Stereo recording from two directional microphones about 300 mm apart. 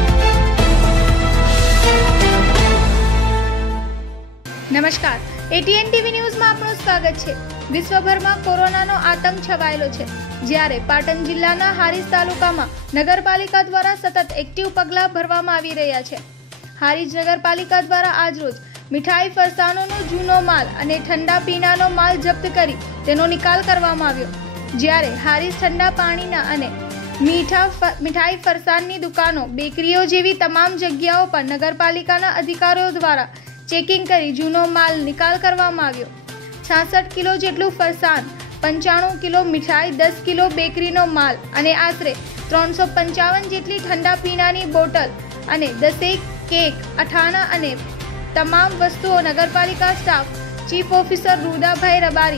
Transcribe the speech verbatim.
નમસ્કાર, ATN TV ન્યૂઝમાં આપનું સ્વાગત છે। વિશ્વભરમાં કોરોનાનો આતંક છવાયેલો છે, જ્યારે પાટણ જિલ્લાના હારીજ તાલુકામાં નગરપાલિકા દ્વારા સતત એક્ટિવ પગલાં ભરવામાં આવી રહ્યા છે। હારીજ નગરપાલિકા દ્વારા આજરોજ મીઠાઈ, ફરસાણોનો જૂનો માલ અને ઠંડા પીણાનો માલ જપ્ત કરી તેનો નિકાલ કરવામાં આવ્યો, જ્યારે હારીજ ઠંડા પાણીના અને મીઠા મીઠાઈ ફરસાણની દુકાનો, બેકરીઓ જેવી તમામ જગ્યાઓ પર નગરપાલિકાના અધિકારીઓ દ્વારા ચેકિંગ કરી જૂનો માલ નિકાલ કરવામાં આવ્યો। છાસઠ કિલો જેટલું ફરસાણ, પંચાણું કિલો મીઠાઈ, દસ કિલો બેકરીનો માલ અને આશરે ત્રણસો પંચાવન જેટલી ઠંડા પીણાની બોટલ અને દસેક કેક, અઠાણા અને તમામ વસ્તુઓ નગરપાલિકા સ્ટાફ ચીફ ઓફિસર રૂદાભાઈ રબારી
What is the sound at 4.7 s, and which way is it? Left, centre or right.
Speech, left.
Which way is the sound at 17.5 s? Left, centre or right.
Left.